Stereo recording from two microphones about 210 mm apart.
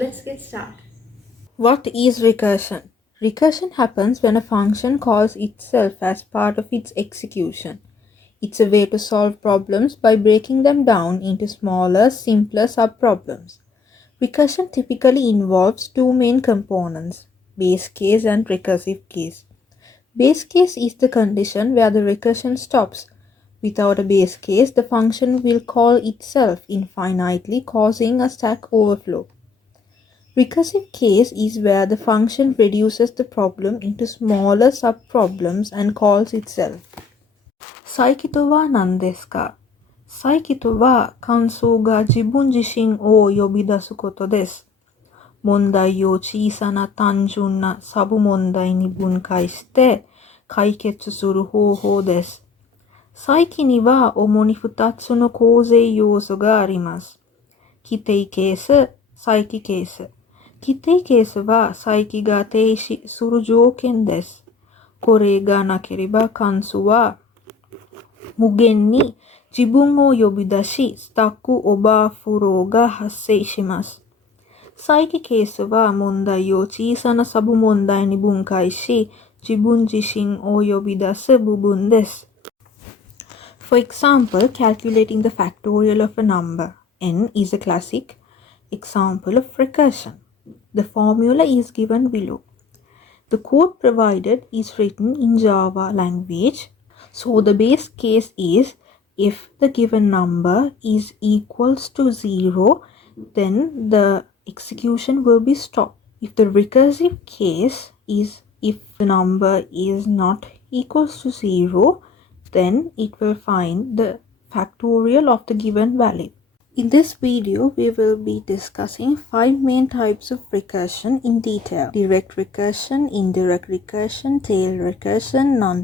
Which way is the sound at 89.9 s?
60° left (ahead or behind).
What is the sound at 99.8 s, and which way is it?
Speech, 30° left (ahead or behind).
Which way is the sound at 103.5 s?
30° left (ahead or behind).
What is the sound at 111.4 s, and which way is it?
Speech, 55° left (ahead or behind).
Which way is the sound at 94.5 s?
55° left (ahead or behind).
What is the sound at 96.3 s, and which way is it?
Speech, 55° left (ahead or behind).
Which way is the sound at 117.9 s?
25° left (ahead or behind).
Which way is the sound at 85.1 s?
25° left (ahead or behind).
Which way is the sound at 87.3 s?
55° left (ahead or behind).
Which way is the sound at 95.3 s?
35° left (ahead or behind).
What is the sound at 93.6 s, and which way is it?
Speech, 35° left (ahead or behind).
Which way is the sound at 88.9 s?
30° left (ahead or behind).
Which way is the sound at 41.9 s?
30° left (ahead or behind).